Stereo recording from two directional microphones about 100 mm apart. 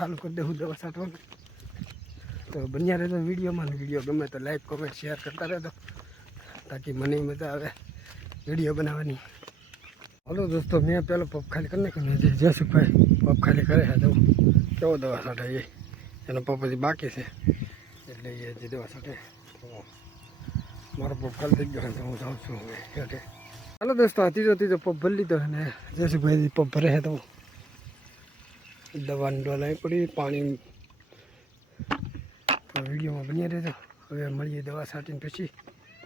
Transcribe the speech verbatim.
ચાલુ કરી દઉં દવા છાંટવાનું. તો બન્યા રહેતો વિડીયોમાં. વિડીયો ગમે તો લાઈક કોમેન્ટ શેર કરતા રહેતો તાકી મને મજા આવે વિડીયો બનાવવાની. હાલો દોસ્તો, મેં પેલો પપ ખાલી કરી નાખ્યો ને જયસુખભાઈ પપ ખાલી કરે છે. જવું કેવો દવા છાંટે એ એનો પપ હજી બાકી છે એટલે એ હજી દવા છાંટે. તો મારો પપ ખાલી થઈ ગયો તો હું જાઉં છું હવે હેઠે. હાલો દોસ્તો, આ ત્રીજો ત્રીજો પપ ભરી લીધો અને જયસુખભાઈ પપ ભરે છે. તો દવાની ડોલાઈ પડી પાણી. તો વિડીયોમાં બન્યા રહેજો. હવે મળીએ દવા છાંટીને પછી.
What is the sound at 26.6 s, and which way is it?
Speech, 5° right (ahead or behind).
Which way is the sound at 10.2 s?
30° left (ahead or behind).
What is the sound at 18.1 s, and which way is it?
Speech, 20° left (ahead or behind).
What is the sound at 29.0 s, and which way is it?
A man's voice, 10° right (ahead or behind).